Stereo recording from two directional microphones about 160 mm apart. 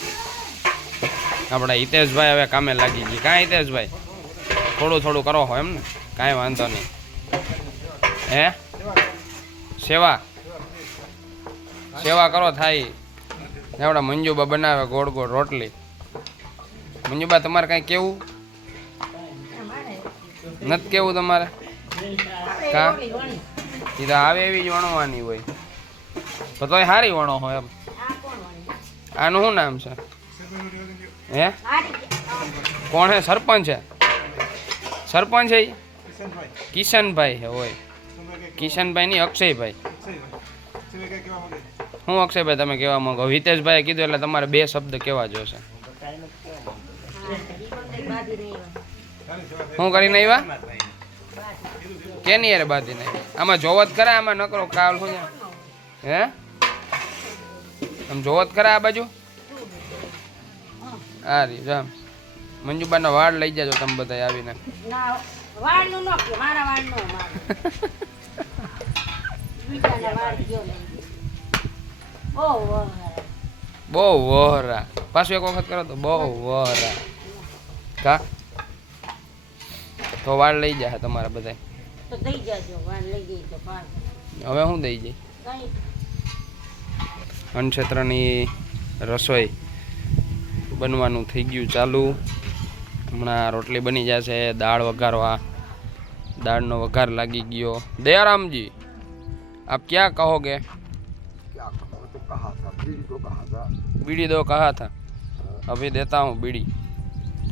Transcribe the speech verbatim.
આપણા હિતેશભાઈ હવે કામે લાગી ગઈ. કાંઈ હિતેશભાઈ થોડું થોડું કરો હો એમ ને? કાંઈ વાંધો નહીં. હે સેવા સેવા કરો થાય. આપણા મંજુબા બનાવે ગોળ ગોળ રોટલી. મંજુબા તમારે કાંઈ કેવું નથી? કેવું તમારે? કા એ તો આવે એવી જ વણવાની હોય તો તોય સારી વણો હોય એમ. આનું શું નામ છે? હે કોણ હે? સરપંચ છે? સરપંચ છે કિશનભાઈ હે હોય. કિશનભાઈ ની અક્ષયભાઈ. હું અક્ષયભાઈ તમે કહેવા માંગો? હિતેશભાઈ કીધું એટલે તમારે બે શબ્દ કહેવા જોશે. શું કરીને આવ્યા? કેની યાર બાધી નહીં? આમાં જોવત ખરા? આમાં નકરો કાલ શું હે? આમ જોવત ખરા આ બાજુ? આ રી જામ મંજુબાનો વાળ લઈ જાજો તમે બધા આવીને. બહુ વહરા. પાછું એક વખત કરો તો બહુ વહરા. કા તો વાળ લઈ જાય તમારા બધા. હવે હું દઈ જાય અનક્ષેત્રની રસોઈ બનવાનું થઈ ગયું ચાલુ. હમણાં રોટલી બની જશે. દાળ વઘારવા દાળનો વઘાર લાગી ગયો. દયારામજી આપ ક્યાં કહોગે? बीड़ी दो कहा था, अभी देता हूँ बीड़ी.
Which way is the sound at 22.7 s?
Centre (ahead or behind).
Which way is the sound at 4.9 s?
10° left (ahead or behind).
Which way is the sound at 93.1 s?
5° left (ahead or behind).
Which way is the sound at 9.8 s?
10° left (ahead or behind).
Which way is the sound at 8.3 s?
10° left (ahead or behind).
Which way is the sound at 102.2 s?
15° left (ahead or behind).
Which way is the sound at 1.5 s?
5° left (ahead or behind).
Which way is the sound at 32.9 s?
15° left (ahead or behind).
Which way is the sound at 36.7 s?
10° left (ahead or behind).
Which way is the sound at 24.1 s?
10° left (ahead or behind).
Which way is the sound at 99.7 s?
5° left (ahead or behind).